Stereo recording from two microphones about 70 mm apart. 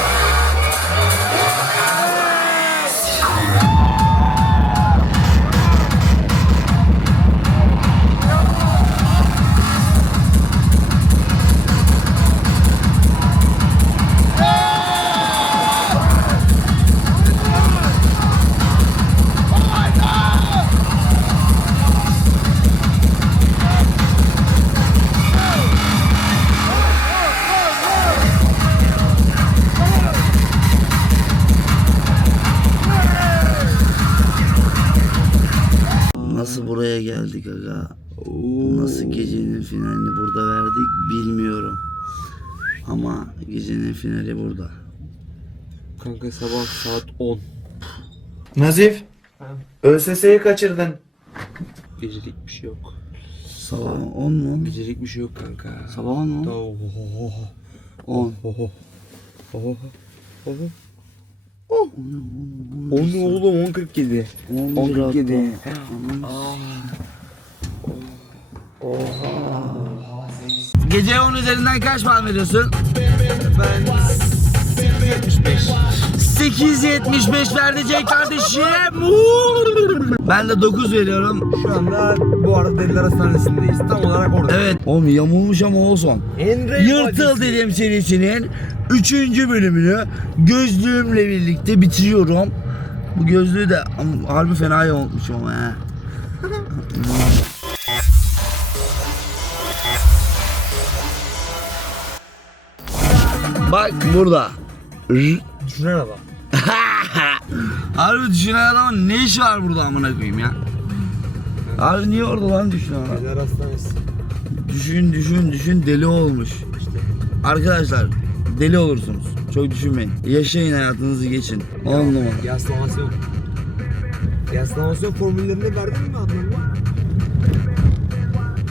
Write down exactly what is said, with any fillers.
Nasıl buraya geldik aga? Oo. Nasıl gecenin finalini burada verdik bilmiyorum. Ama gecenin finali burada. Kanka sabah saat on. Nazif. Ha? ÖSS'yi kaçırdın. Gecelik bir şey yok. Sabah on mu? Gecelik bir şey yok kanka. Sabah on mu? on. on. Oh. on ne oğlum? on kırk yedi. on kırk yedi. Oha. Gece on üzerinden kaç puan veriyorsun? Ben sekiz yetmiş beş. sekiz yetmiş beş verdi Cenk kardeşim. Ben de dokuz veriyorum. Şu anda bu arada Deliler Hastanesi'ndeyiz. Tam olarak orada. Evet. Oğlum yamulmuş ama olsun. Yırtıl Dedim serisinin üçüncü bölümünü gözlüğümle birlikte bitiriyorum. Bu gözlüğü de harbi fena yontmuşum ama he. Bak burada. Düşünen adam. Harbi düşünen adamın ne işi var burada amına koyayım ya? Abi niye orada lan düşünen adam? Deliler Hastanesi. Düşün düşün düşün deli olmuş. İşte. Arkadaşlar deli olursunuz. Çok düşünmeyin. Yaşayın hayatınızı geçin. On numara. Yaslamasyon. Yaslamasyon formüllerini verdin mi Adnan'la?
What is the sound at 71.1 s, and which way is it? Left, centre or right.
Speech, centre.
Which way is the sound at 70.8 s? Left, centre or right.
Centre.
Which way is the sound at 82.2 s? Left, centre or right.
Right.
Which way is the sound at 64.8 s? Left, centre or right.
Centre.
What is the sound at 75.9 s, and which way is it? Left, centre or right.
Music, centre.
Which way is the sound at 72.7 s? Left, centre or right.
Right.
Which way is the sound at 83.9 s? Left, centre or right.
Right.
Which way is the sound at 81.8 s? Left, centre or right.
Right.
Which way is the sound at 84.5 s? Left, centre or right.
Centre.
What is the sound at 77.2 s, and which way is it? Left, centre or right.
A man's voice, centre.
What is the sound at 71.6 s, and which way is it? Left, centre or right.
Speech, centre.